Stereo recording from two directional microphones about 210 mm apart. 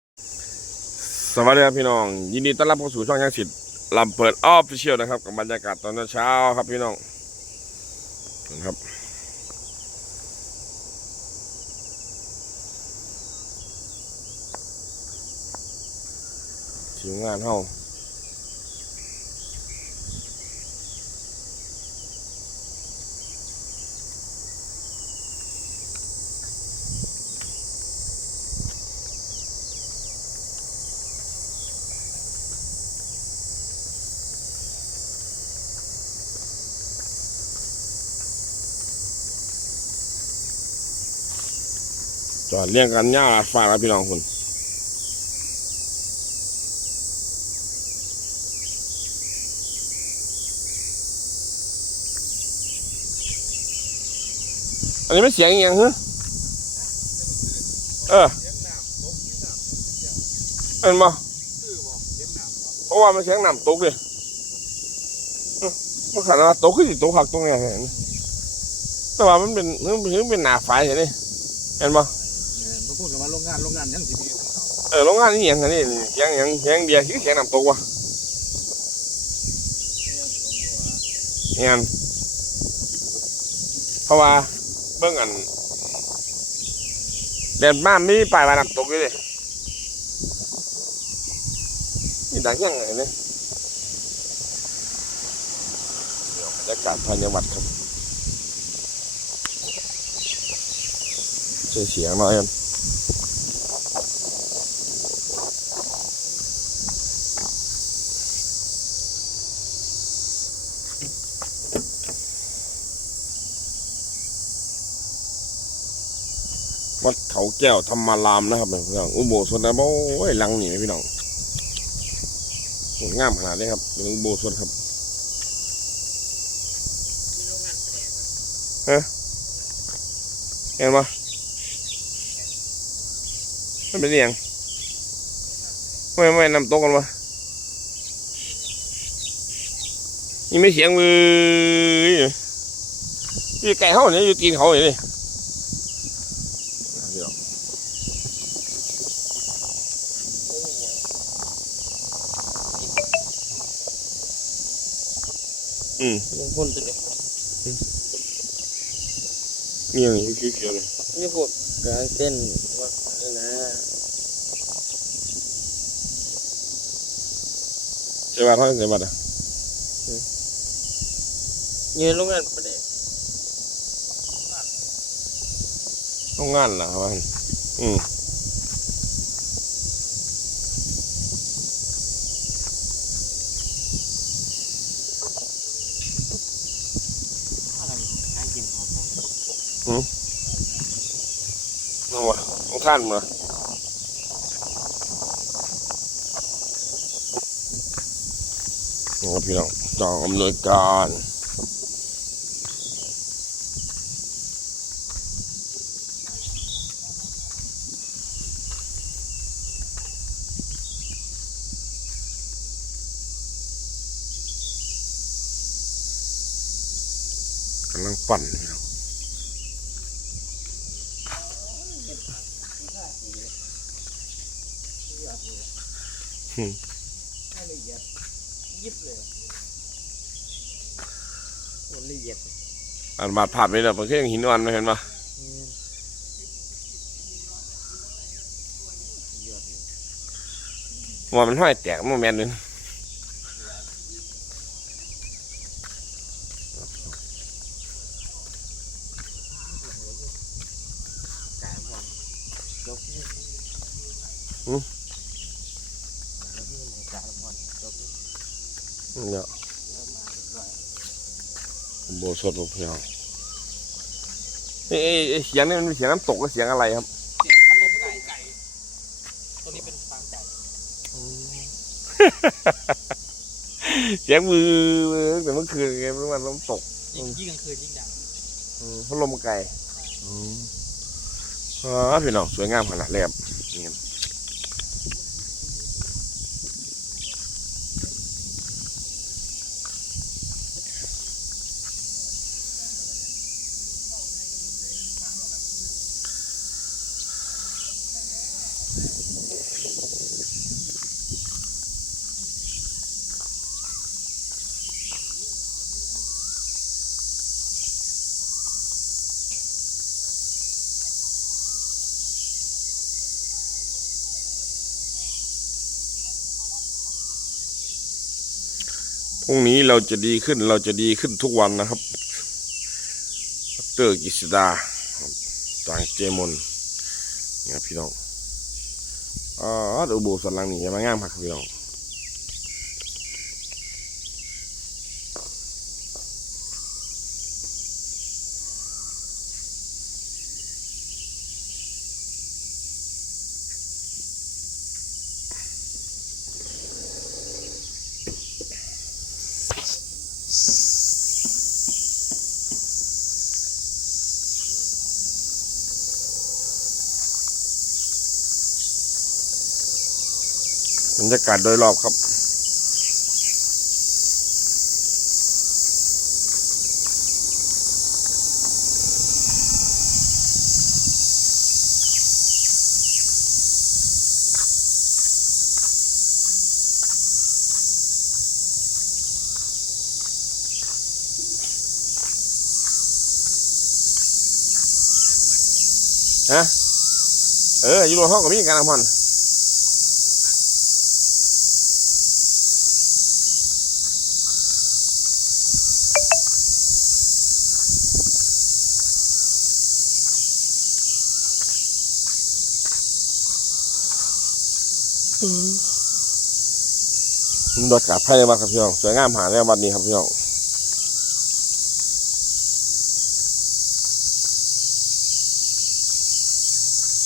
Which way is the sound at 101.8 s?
20° right (ahead or behind).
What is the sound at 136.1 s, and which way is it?
Speech, 5° left (ahead or behind).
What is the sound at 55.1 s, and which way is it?
Speech, 25° right (ahead or behind).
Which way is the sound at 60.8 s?
30° right (ahead or behind).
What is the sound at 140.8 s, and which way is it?
Speech, centre (ahead or behind).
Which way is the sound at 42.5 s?
35° left (ahead or behind).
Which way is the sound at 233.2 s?
5° right (ahead or behind).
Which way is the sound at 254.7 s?
20° right (ahead or behind).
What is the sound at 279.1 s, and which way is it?
Speech, 15° right (ahead or behind).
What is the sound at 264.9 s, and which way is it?
Speech, 30° right (ahead or behind).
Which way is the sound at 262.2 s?
35° right (ahead or behind).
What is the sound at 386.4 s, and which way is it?
Speech, 25° right (ahead or behind).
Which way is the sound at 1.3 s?
10° right (ahead or behind).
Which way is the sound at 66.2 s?
30° right (ahead or behind).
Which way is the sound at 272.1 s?
5° right (ahead or behind).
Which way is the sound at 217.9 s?
10° right (ahead or behind).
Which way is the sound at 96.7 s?
25° right (ahead or behind).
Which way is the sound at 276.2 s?
5° right (ahead or behind).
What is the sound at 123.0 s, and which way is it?
Speech, 20° left (ahead or behind).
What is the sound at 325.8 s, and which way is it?
Speech, centre (ahead or behind).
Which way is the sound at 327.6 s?
Centre (ahead or behind).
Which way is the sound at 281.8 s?
10° right (ahead or behind).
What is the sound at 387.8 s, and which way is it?
Cricket, 25° right (ahead or behind).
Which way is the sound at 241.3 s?
Centre (ahead or behind).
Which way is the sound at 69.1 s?
35° right (ahead or behind).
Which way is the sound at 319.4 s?
15° right (ahead or behind).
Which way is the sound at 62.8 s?
35° right (ahead or behind).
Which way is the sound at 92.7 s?
20° right (ahead or behind).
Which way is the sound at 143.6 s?
25° right (ahead or behind).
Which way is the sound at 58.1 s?
30° right (ahead or behind).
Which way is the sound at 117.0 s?
35° left (ahead or behind).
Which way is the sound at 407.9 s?
20° right (ahead or behind).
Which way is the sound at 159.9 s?
40° right (ahead or behind).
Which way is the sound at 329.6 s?
10° left (ahead or behind).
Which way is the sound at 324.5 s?
10° right (ahead or behind).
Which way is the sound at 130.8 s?
5° left (ahead or behind).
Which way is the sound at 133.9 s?
5° left (ahead or behind).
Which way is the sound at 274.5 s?
15° right (ahead or behind).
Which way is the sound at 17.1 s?
20° left (ahead or behind).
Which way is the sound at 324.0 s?
10° right (ahead or behind).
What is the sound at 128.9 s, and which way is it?
Speech, 10° left (ahead or behind).